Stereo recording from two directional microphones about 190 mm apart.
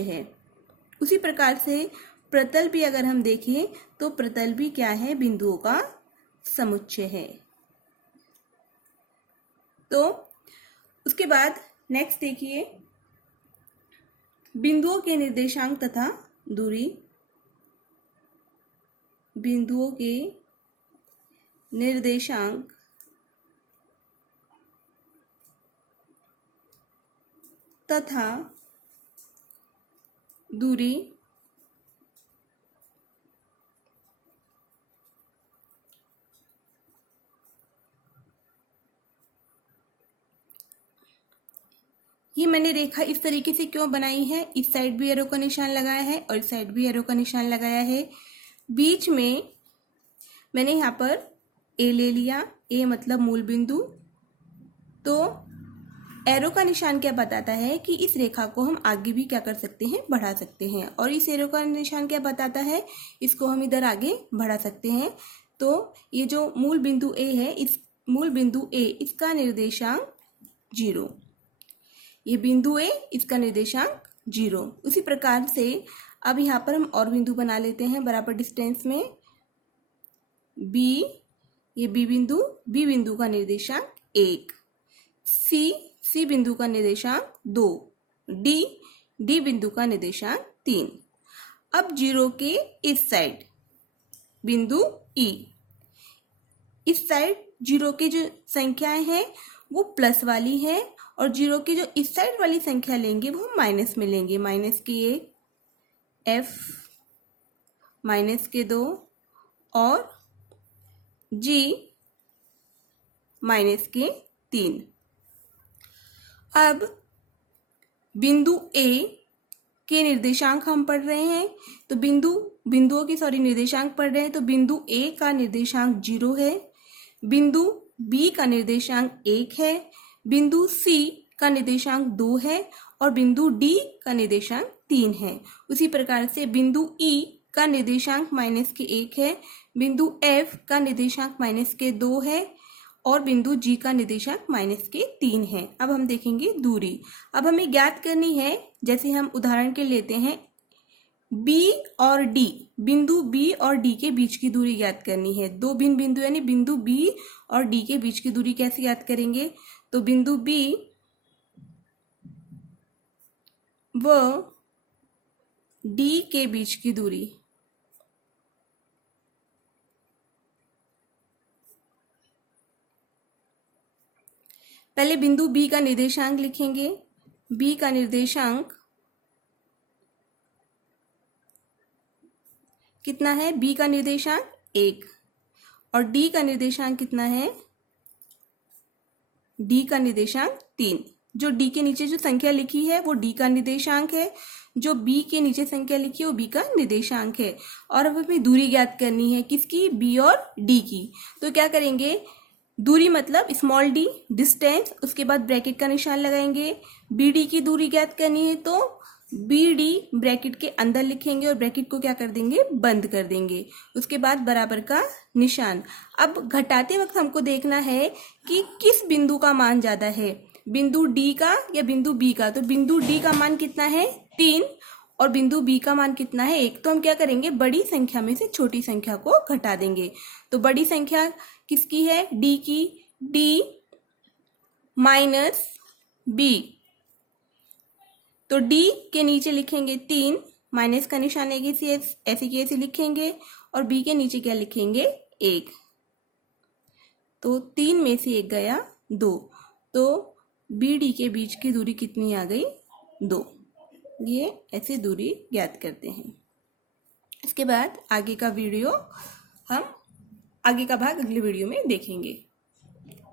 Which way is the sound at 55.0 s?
55° right (ahead or behind).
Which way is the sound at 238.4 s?
55° right (ahead or behind).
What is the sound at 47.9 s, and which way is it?
Speech, 55° right (ahead or behind).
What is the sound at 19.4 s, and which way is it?
Speech, 50° right (ahead or behind).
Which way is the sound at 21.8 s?
55° right (ahead or behind).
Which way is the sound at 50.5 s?
55° right (ahead or behind).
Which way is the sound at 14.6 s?
50° right (ahead or behind).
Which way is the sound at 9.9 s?
55° right (ahead or behind).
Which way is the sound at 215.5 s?
55° right (ahead or behind).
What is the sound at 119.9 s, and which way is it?
A woman's voice, 55° right (ahead or behind).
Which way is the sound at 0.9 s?
55° right (ahead or behind).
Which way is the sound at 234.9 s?
60° right (ahead or behind).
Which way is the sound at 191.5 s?
60° right (ahead or behind).